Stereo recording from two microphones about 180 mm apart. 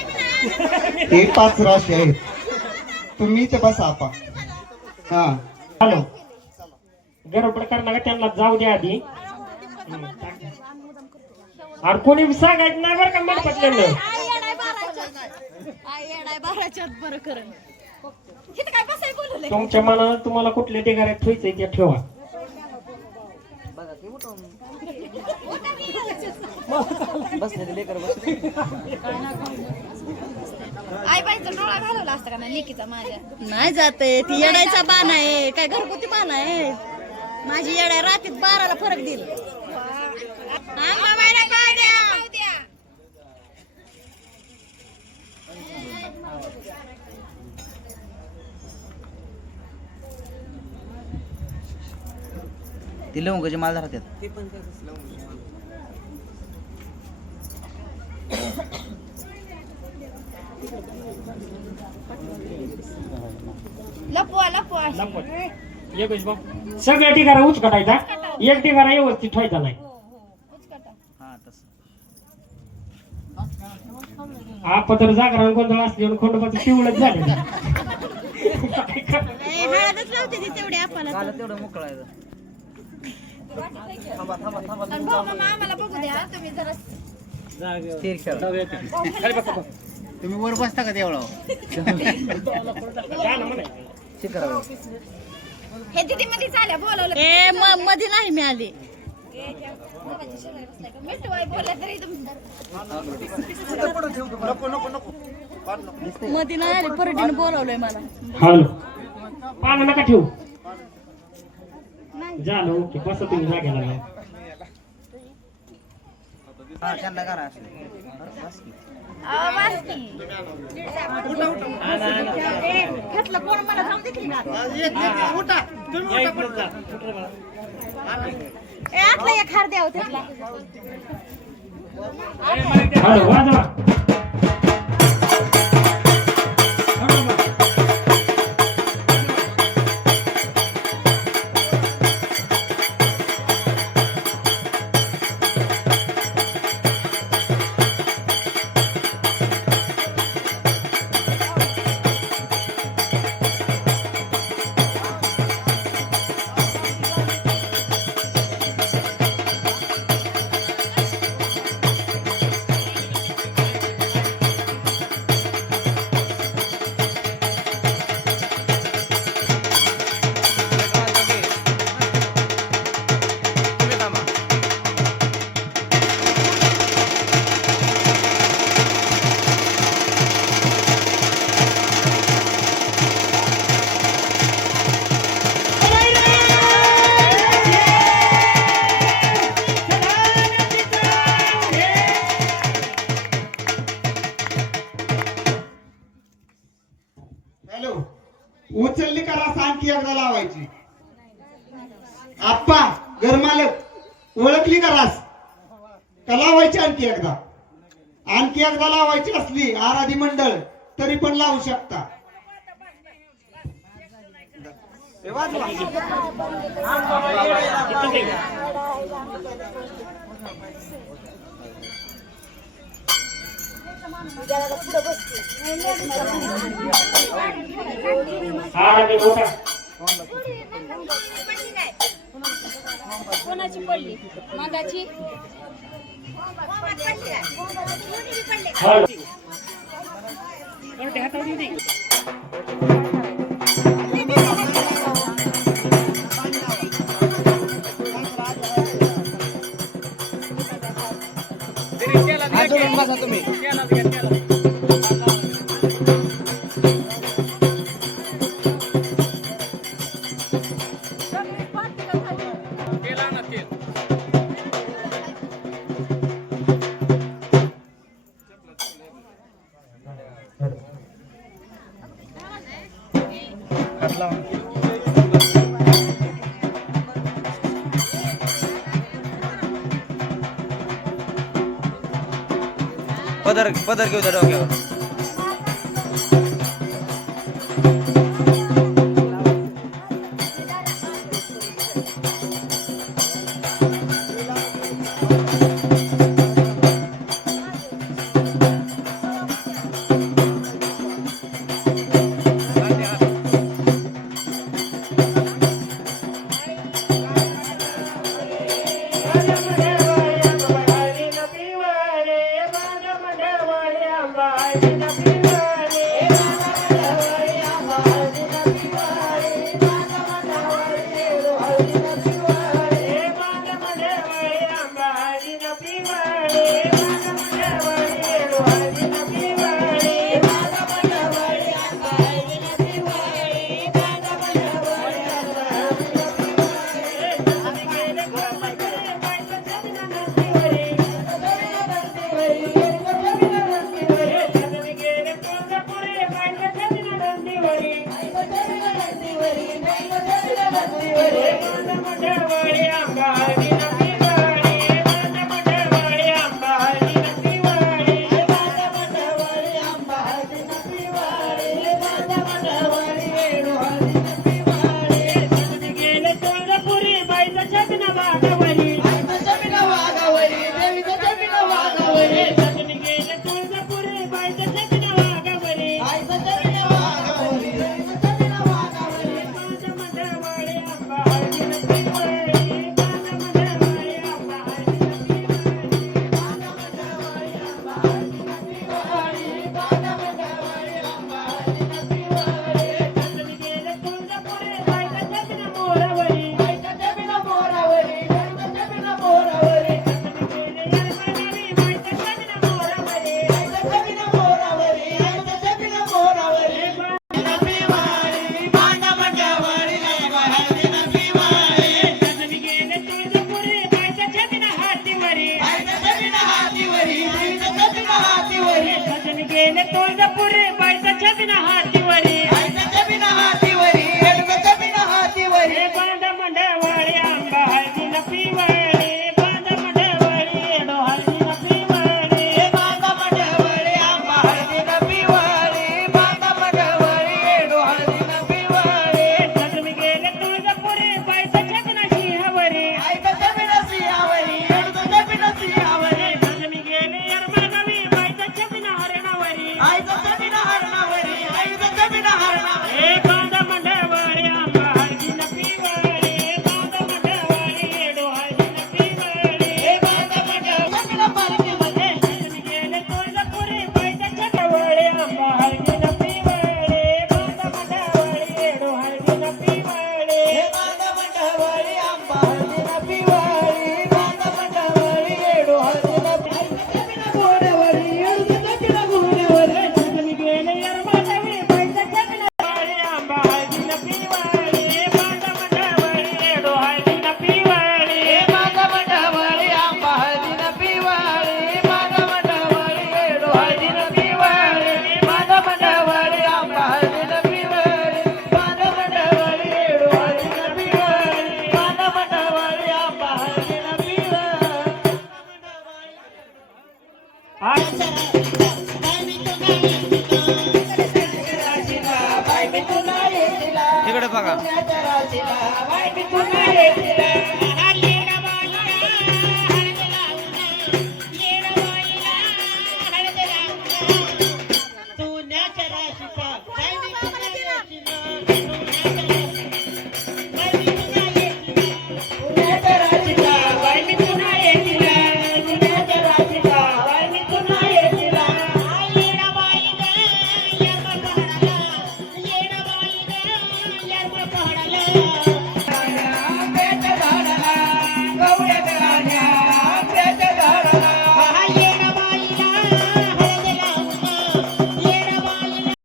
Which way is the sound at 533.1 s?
60° right (ahead or behind).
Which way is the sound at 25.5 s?
25° right (ahead or behind).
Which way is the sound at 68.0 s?
45° right (ahead or behind).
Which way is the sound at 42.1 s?
45° right (ahead or behind).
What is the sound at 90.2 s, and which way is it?
Speech, 10° left (ahead or behind).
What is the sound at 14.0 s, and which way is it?
Children playing, 15° right (ahead or behind).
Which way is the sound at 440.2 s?
60° right (ahead or behind).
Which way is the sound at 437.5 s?
55° right (ahead or behind).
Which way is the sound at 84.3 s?
25° right (ahead or behind).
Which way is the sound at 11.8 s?
30° left (ahead or behind).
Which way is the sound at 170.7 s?
75° right (ahead or behind).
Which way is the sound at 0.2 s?
80° right.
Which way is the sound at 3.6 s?
30° left (ahead or behind).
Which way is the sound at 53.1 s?
5° left (ahead or behind).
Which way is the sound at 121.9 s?
35° right (ahead or behind).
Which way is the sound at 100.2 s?
45° right (ahead or behind).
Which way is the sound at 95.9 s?
60° right (ahead or behind).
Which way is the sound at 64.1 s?
40° right (ahead or behind).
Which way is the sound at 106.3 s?
65° right (ahead or behind).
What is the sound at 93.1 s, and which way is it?
Chatter, 40° right (ahead or behind).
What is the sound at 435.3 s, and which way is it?
Music, 45° right (ahead or behind).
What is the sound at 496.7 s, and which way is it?
Music, centre (ahead or behind).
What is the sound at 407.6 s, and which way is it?
Music, 50° right (ahead or behind).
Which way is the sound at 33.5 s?
75° right (ahead or behind).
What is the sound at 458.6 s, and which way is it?
Music, 60° right (ahead or behind).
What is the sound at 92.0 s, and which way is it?
Speech, 55° right (ahead or behind).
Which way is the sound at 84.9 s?
45° right (ahead or behind).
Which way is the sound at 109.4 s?
20° left (ahead or behind).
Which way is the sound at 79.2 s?
75° right (ahead or behind).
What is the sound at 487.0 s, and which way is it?
Music, 25° right (ahead or behind).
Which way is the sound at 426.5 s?
60° right (ahead or behind).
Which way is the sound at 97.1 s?
90° right.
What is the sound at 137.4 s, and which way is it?
Music, 90° right.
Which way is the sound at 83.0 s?
35° right (ahead or behind).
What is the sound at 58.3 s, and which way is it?
Cough, 30° right (ahead or behind).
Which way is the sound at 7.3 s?
30° left (ahead or behind).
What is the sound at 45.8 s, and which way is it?
Chatter, 90° right.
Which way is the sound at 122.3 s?
60° right (ahead or behind).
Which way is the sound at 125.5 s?
90° right.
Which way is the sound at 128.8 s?
75° right (ahead or behind).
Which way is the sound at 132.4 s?
50° right (ahead or behind).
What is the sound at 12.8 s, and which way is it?
Speech, 40° left (ahead or behind).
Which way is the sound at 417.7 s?
65° right (ahead or behind).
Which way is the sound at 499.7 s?
10° right (ahead or behind).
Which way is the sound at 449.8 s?
90° right.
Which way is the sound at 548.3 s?
60° right (ahead or behind).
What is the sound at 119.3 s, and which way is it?
A woman's voice, 25° right (ahead or behind).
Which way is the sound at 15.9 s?
30° right (ahead or behind).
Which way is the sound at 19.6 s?
15° left (ahead or behind).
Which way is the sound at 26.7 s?
30° left (ahead or behind).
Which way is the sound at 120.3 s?
75° right (ahead or behind).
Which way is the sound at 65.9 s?
60° right (ahead or behind).